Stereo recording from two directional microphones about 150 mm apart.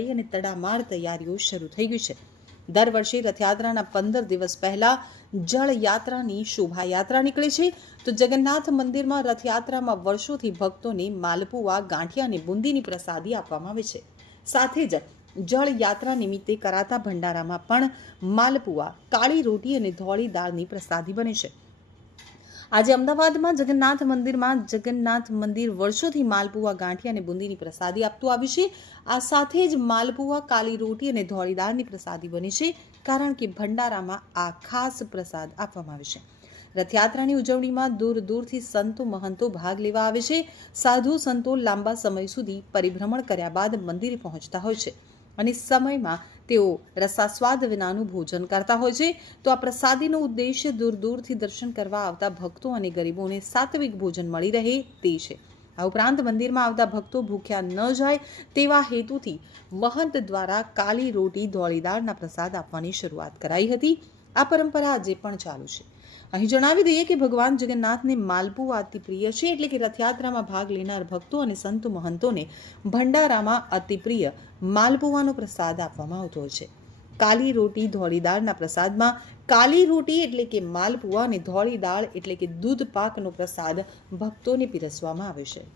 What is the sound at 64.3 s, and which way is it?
A woman's voice, 25° left (ahead or behind).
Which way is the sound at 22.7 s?
25° left (ahead or behind).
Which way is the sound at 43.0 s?
25° left (ahead or behind).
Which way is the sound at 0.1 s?
35° left (ahead or behind).